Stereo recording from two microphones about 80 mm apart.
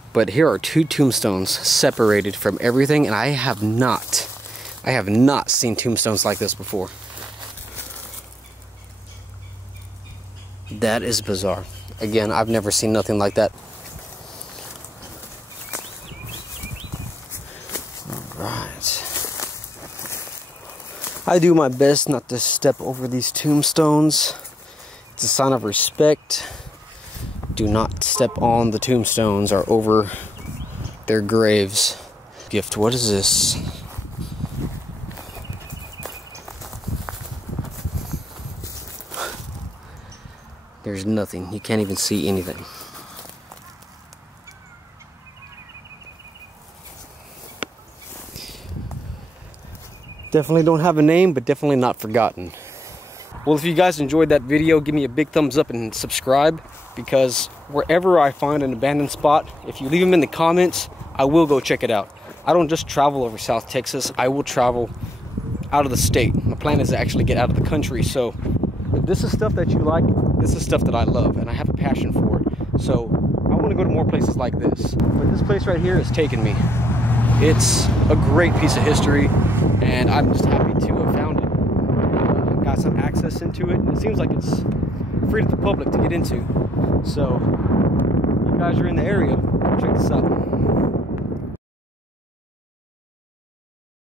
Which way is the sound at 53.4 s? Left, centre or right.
Centre.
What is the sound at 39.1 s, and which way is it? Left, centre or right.
Walk, centre.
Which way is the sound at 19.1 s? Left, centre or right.
Left.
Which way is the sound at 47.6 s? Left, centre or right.
Centre.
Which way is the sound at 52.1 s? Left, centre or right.
Right.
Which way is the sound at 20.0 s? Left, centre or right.
Left.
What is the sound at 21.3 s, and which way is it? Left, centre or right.
Speech, centre.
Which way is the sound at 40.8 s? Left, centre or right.
Centre.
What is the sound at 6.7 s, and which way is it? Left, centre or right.
Speech, centre.